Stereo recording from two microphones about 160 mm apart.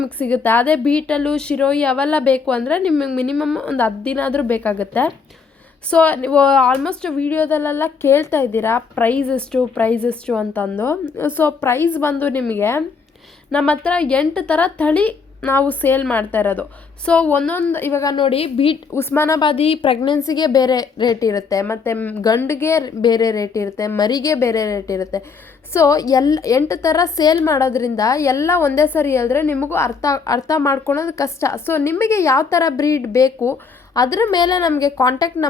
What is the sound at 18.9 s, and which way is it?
A woman's voice, 15° left (ahead or behind).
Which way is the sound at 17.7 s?
15° left (ahead or behind).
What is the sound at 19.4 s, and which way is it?
A woman's voice, 35° left (ahead or behind).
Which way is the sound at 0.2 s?
10° left (ahead or behind).